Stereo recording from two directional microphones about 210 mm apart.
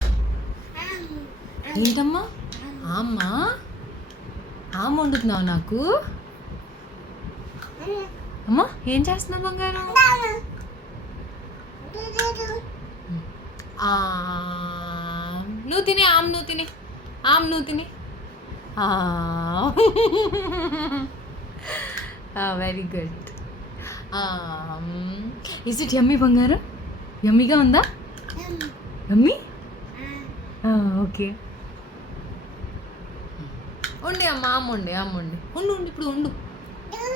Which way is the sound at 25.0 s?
20° left (ahead or behind).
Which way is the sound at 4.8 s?
15° left (ahead or behind).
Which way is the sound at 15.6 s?
25° left (ahead or behind).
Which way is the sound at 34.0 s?
15° left (ahead or behind).